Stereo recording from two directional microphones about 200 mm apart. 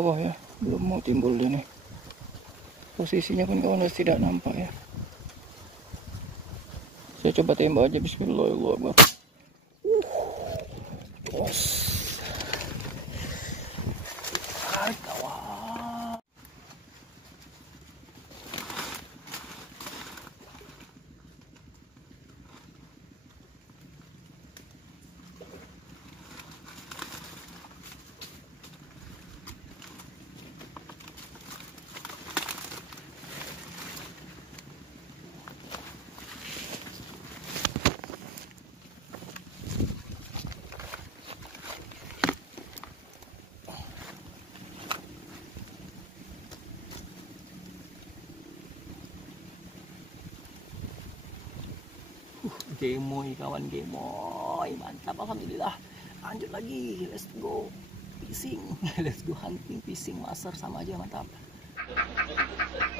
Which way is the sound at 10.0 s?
35° right (ahead or behind).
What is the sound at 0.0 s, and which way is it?
Speech, 35° right (ahead or behind).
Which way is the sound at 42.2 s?
10° left (ahead or behind).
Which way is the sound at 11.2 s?
30° right (ahead or behind).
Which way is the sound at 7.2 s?
35° right (ahead or behind).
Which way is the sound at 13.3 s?
40° left (ahead or behind).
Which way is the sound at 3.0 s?
40° right (ahead or behind).